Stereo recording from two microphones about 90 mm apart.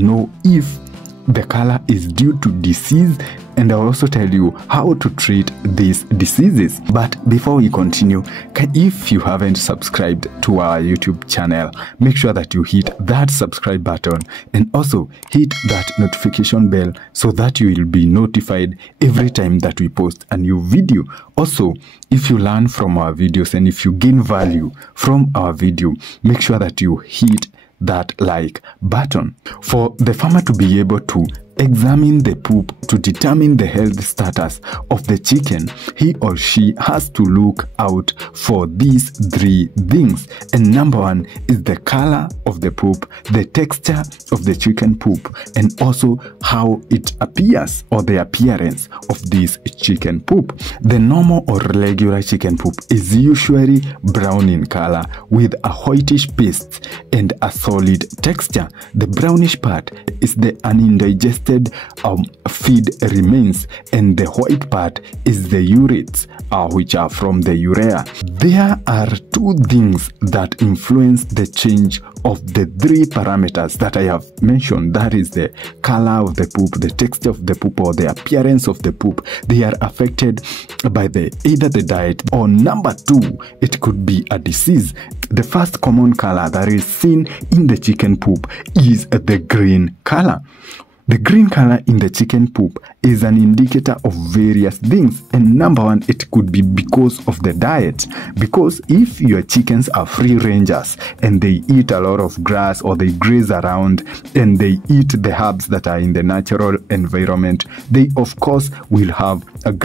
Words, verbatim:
know if the color is due to disease, and I'll also tell you how to treat these diseases. But before we continue, if you haven't subscribed to our YouTube channel, make sure that you hit that subscribe button and also hit that notification bell so that you will be notified every time that we post a new video. Also, if you learn from our videos and if you gain value from our video, make sure that you hit that like button. For the farmer to be able to examine the poop to determine the health status of the chicken, he or she has to look out for these three things. And number one is the color of the poop, the texture of the chicken poop, and also how it appears, or the appearance of this chicken poop. The normal or regular chicken poop is usually brown in color with a whitish paste and a solid texture. The brownish part is the unindigested um, feed remains, and the white part is the urates, uh, which are from the urea. There are two things that influence the change of the three parameters that I have mentioned. That is the color of the poop, the texture of the poop, or the appearance of the poop. They are affected by the either the diet, or number two, it could be a disease. The first common color that is seen in the chicken poop is the green color. The green color in the chicken poop is an indicator of various things, and number one, it could be because of the diet. Because if your chickens are free rangers and they eat a lot of grass, or they graze around and they eat the herbs that are in the natural environment, they of course will have a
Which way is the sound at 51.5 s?
40° right (ahead or behind).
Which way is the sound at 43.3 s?
45° right (ahead or behind).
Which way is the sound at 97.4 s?
35° right (ahead or behind).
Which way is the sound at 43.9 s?
40° right (ahead or behind).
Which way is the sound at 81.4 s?
90° right.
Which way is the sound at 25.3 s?
45° right (ahead or behind).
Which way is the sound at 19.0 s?
70° right (ahead or behind).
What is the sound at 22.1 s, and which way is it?
Speech, 65° right (ahead or behind).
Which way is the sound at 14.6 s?
55° right (ahead or behind).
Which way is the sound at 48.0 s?
35° right (ahead or behind).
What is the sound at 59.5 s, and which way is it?
Speech, 60° right (ahead or behind).